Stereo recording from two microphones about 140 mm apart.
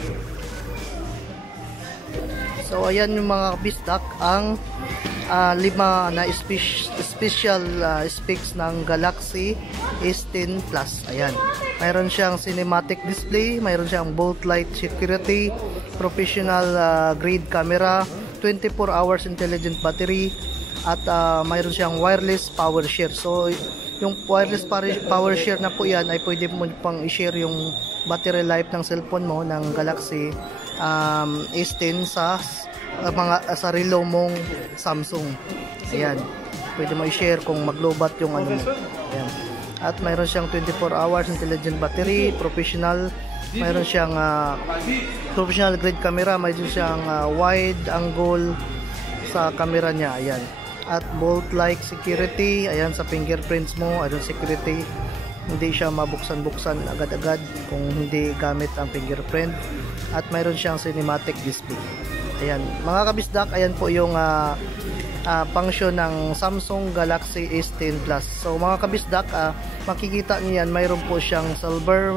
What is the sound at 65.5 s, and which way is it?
Speech, 10° left (ahead or behind).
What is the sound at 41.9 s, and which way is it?
Speech, 15° left (ahead or behind).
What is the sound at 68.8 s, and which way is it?
Speech, 10° left (ahead or behind).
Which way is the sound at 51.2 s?
10° left (ahead or behind).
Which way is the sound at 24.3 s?
15° left (ahead or behind).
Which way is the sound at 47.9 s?
5° right (ahead or behind).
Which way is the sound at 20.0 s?
15° left (ahead or behind).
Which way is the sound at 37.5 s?
Centre (ahead or behind).